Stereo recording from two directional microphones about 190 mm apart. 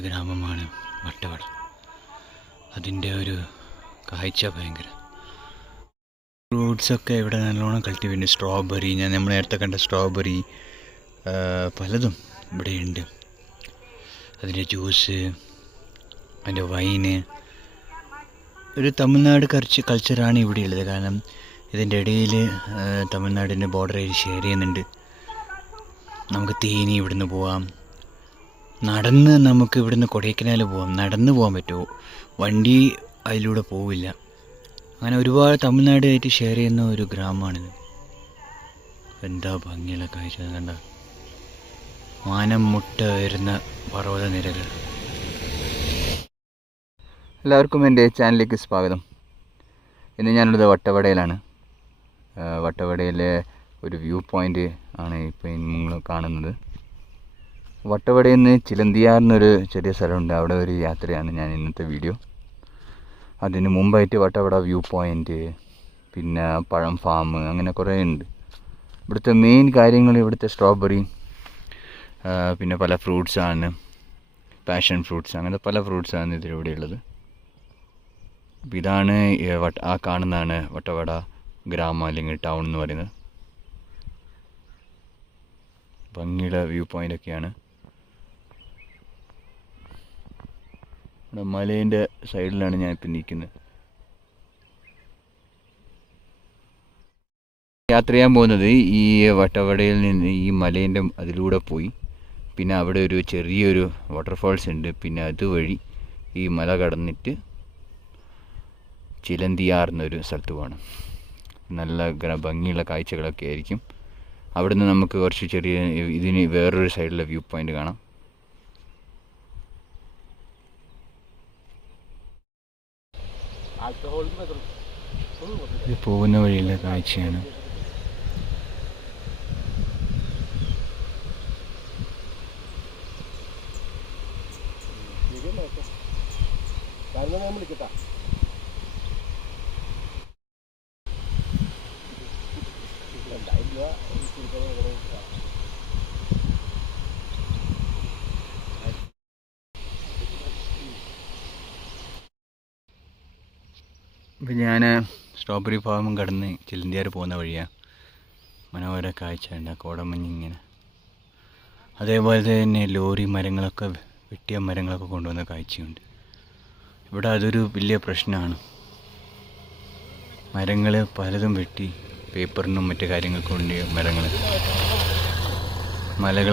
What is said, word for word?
ഗ്രാമമാണ് വട്ടവട. അതിൻ്റെ ഒരു കാഴ്ച ഭയങ്കര. ഫ്രൂട്ട്സൊക്കെ ഇവിടെ നല്ലോണം കൾട്ടിവേറ്റ്. സ്ട്രോബെറി, ഞാൻ നമ്മൾ നേരത്തെ കണ്ട സ്ട്രോബെറി പലതും ഇവിടെയുണ്ട്. അതിൻ്റെ ജ്യൂസ്, അതിൻ്റെ വൈന്, ഒരു തമിഴ്നാട് കൾച്ചർ കൾച്ചറാണ് ഇവിടെയുള്ളത്. കാരണം ഇതിൻ്റെ ഇടയിൽ തമിഴ്നാടിൻ്റെ ബോർഡർ ഏരിയ ഷെയർ ചെയ്യുന്നുണ്ട്. നമുക്ക് തേനി ഇവിടുന്ന് പോവാം, നടന്ന് നമുക്ക് ഇവിടുന്ന് കൊടൈക്കനാൽ പോവാം, നടന്ന് പോകാൻ പറ്റുമോ, വണ്ടി അതിലൂടെ പോവില്ല. അങ്ങനെ ഒരുപാട് തമിഴ്നാടായിട്ട് ഷെയർ ചെയ്യുന്ന ഒരു ഗ്രാമമാണിത്. എന്താ ഭംഗിയുള്ള കാഴ്ച കണ്ട. മാനം മുട്ട വരുന്ന പർവ്വത നിരകൾ. എല്ലാവർക്കും എൻ്റെ ചാനലിലേക്ക് സ്വാഗതം. ഇന്ന് ഞാനുള്ളത് വട്ടവടയിലാണ്. വട്ടവടയിലെ ഒരു വ്യൂ പോയിൻ്റ് ആണ് ഇപ്പോൾ നിങ്ങൾ കാണുന്നത്. വട്ടവടയിൽ നിന്ന് ചിലന്തിയാർ എന്നൊരു ചെറിയ സ്ഥലമുണ്ട്, അവിടെ ഒരു യാത്രയാണ് ഞാൻ ഇന്നത്തെ വീഡിയോ. അതിന് മുമ്പായിട്ട് വട്ടവട വ്യൂ പോയിൻ്റ്, പിന്നെ പഴം ഫാം, അങ്ങനെ കുറേ ഉണ്ട്. ഇവിടുത്തെ മെയിൻ കാര്യങ്ങൾ ഇവിടുത്തെ സ്ട്രോബെറി, പിന്നെ പല ഫ്രൂട്ട്സാണ്, പാഷൻ ഫ്രൂട്ട്സ്, അങ്ങനത്തെ പല ഫ്രൂട്ട്സാണ് ഇതിലൂടെ ഉള്ളത്. ഇതാണ് ആ കാണുന്നതാണ് വട്ടവട ഗ്രാമം അല്ലെങ്കിൽ ടൗൺ എന്ന് പറയുന്നത്. ഭംഗിയുടെ വ്യൂ പോയിൻ്റൊക്കെയാണ്. ഇവിടെ മലേൻ്റെ സൈഡിലാണ് ഞാനിപ്പോൾ നിൽക്കുന്നത്. യാത്ര ചെയ്യാൻ പോകുന്നത് ഈ വട്ടവടയിൽ നിന്ന് ഈ മലേൻ്റെ അതിലൂടെ പോയി, പിന്നെ അവിടെ ഒരു ചെറിയൊരു വാട്ടർഫാൾസ് ഉണ്ട്, പിന്നെ അതുവഴി ഈ മല കടന്നിട്ട് ചിലന്തിയാർ എന്നൊരു സ്ഥലത്ത് പോകണം. നല്ല ഭംഗിയുള്ള കാഴ്ചകളൊക്കെ ആയിരിക്കും. അവിടെ നിന്ന് നമുക്ക് കുറച്ച് ചെറിയ ഇതിന് വേറൊരു സൈഡിലെ വ്യൂ പോയിൻ്റ് കാണാം. ഇത് പോകുന്ന വഴിയുള്ള കാഴ്ചയാണ്. ഇപ്പം ഞാൻ സ്ട്രോബെറി ഫാമും കടന്ന് ചിലന്തിയാർ പോകുന്ന വഴിയാണ്. മനോഹര കാഴ്ച ഉണ്ട്, കോടമഞ്ഞിങ്ങനെ. അതേപോലെ തന്നെ ലോറി മരങ്ങളൊക്കെ, വെട്ടിയ മരങ്ങളൊക്കെ കൊണ്ടുവന്ന കാഴ്ചയുണ്ട്. ഇവിടെ അതൊരു വലിയ പ്രശ്നമാണ്. മരങ്ങൾ പലതും വെട്ടി പേപ്പറിനും മറ്റു കാര്യങ്ങൾക്കും ഉണ്ട് മരങ്ങൾ. മലകൾ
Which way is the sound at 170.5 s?
10° left (ahead or behind).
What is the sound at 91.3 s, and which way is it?
Speech, 5° left (ahead or behind).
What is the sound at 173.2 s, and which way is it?
Speech, 60° left (ahead or behind).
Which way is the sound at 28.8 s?
Centre (ahead or behind).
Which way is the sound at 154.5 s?
Centre (ahead or behind).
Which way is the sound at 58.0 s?
5° left (ahead or behind).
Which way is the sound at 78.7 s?
Centre (ahead or behind).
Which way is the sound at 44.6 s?
65° left (ahead or behind).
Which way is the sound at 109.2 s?
5° left (ahead or behind).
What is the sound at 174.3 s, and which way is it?
Vehicle, 50° left (ahead or behind).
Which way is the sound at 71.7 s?
5° left (ahead or behind).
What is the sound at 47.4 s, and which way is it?
Speech, centre (ahead or behind).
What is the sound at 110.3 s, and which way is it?
Speech, 5° left (ahead or behind).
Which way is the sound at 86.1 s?
Centre (ahead or behind).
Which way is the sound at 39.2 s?
Centre (ahead or behind).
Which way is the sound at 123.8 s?
30° left (ahead or behind).